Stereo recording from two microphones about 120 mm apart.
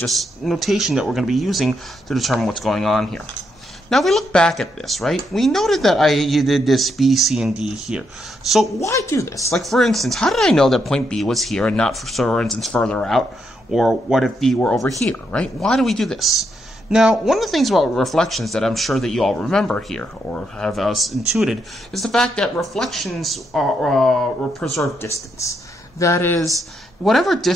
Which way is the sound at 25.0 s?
25° left (ahead or behind).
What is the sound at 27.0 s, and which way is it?
Speech, centre (ahead or behind).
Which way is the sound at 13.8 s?
Centre (ahead or behind).